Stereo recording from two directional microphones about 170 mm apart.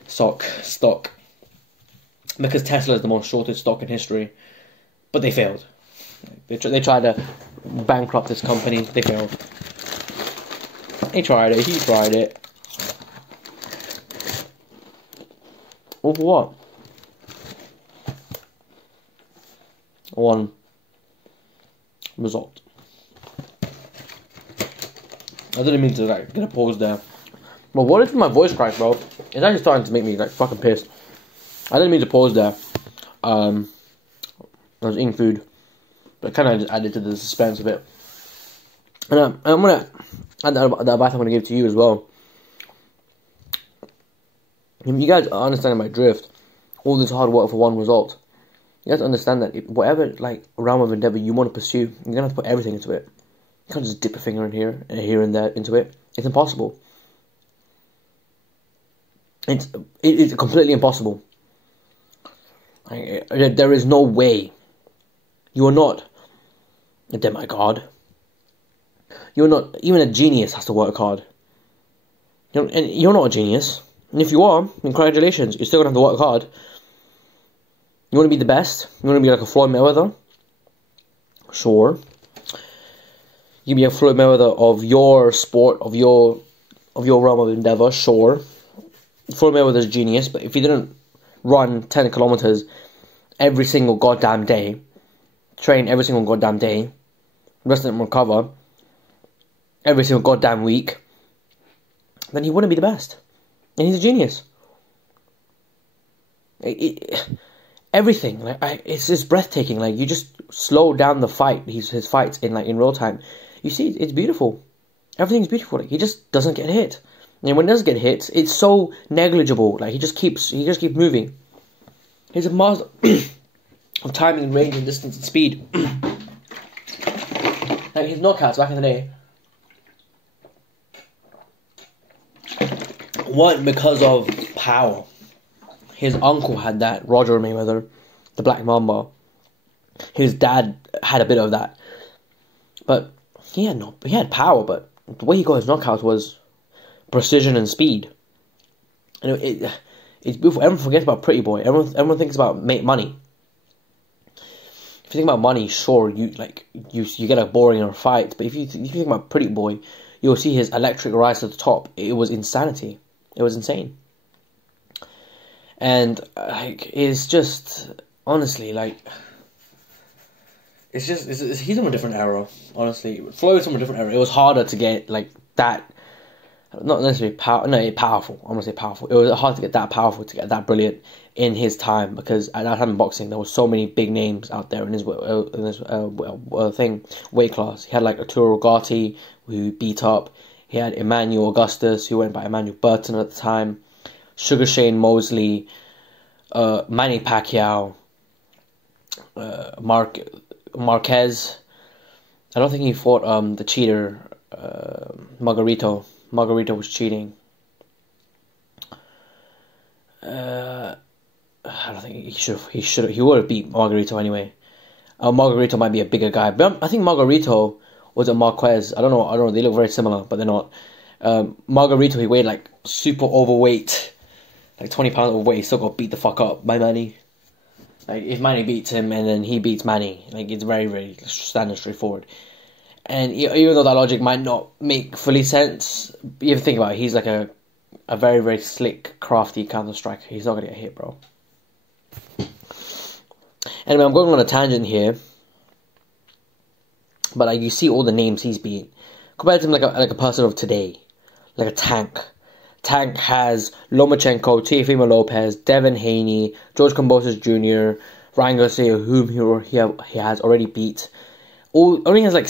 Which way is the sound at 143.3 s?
25° left (ahead or behind).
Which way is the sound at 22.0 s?
30° left (ahead or behind).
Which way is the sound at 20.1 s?
30° left (ahead or behind).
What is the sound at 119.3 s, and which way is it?
Speech, 20° left (ahead or behind).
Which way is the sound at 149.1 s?
25° left (ahead or behind).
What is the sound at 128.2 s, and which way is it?
Speech, 55° left (ahead or behind).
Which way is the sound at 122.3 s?
30° left (ahead or behind).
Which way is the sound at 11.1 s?
50° left (ahead or behind).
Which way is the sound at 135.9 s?
35° left (ahead or behind).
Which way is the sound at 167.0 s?
25° left (ahead or behind).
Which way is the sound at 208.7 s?
20° left (ahead or behind).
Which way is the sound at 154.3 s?
25° left (ahead or behind).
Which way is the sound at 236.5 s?
20° left (ahead or behind).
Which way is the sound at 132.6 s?
55° left (ahead or behind).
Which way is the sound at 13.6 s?
65° left (ahead or behind).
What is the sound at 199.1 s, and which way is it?
Speech, 25° left (ahead or behind).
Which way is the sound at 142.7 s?
25° left (ahead or behind).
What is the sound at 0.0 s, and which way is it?
Speech, 45° left (ahead or behind).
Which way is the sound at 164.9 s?
25° left (ahead or behind).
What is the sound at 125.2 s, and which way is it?
Speech, 50° left (ahead or behind).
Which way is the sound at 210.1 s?
25° left (ahead or behind).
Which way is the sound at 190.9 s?
25° left (ahead or behind).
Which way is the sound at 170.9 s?
60° left (ahead or behind).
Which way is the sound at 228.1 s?
45° left (ahead or behind).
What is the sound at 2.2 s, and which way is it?
Speech, 45° left (ahead or behind).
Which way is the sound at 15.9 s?
25° left (ahead or behind).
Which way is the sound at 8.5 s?
50° left (ahead or behind).